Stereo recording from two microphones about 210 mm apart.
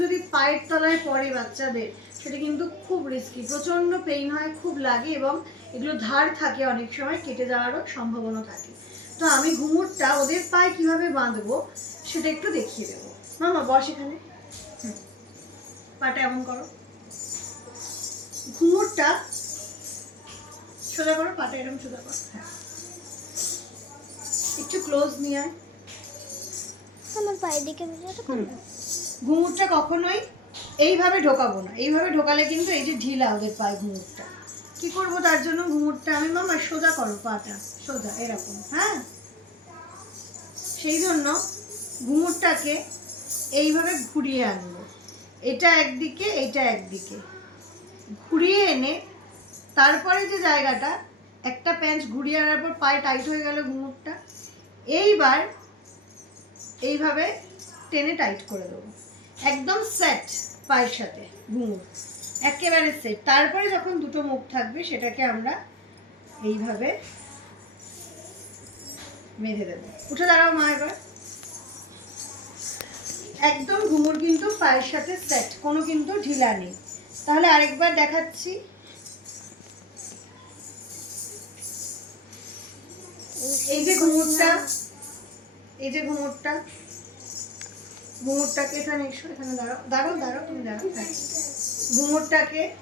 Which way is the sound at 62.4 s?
30° right (ahead or behind).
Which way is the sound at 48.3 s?
20° right (ahead or behind).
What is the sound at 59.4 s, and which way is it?
A woman's voice, 20° right (ahead or behind).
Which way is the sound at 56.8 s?
20° right (ahead or behind).